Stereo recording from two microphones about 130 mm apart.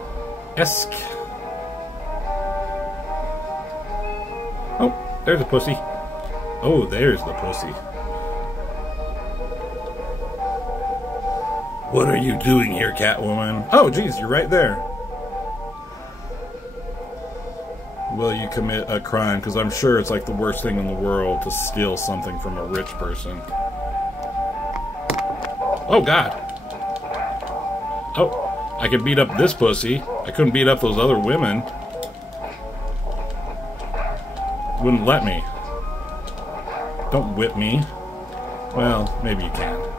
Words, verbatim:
Esk. Oh, there's a pussy. Oh, there's the pussy. What are you doing here, Catwoman? Oh, geez, you're right there. Will you commit a crime? Because I'm sure it's like the worst thing in the world to steal something from a rich person. Oh, God. Oh, I could beat up this pussy. I couldn't beat up those other women. Wouldn't let me. Don't whip me. Well, maybe you can.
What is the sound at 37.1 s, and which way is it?
Speech, 20° left (ahead or behind).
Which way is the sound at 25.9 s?
Centre (ahead or behind).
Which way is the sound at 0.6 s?
20° left (ahead or behind).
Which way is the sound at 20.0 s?
15° left (ahead or behind).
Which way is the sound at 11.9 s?
15° left (ahead or behind).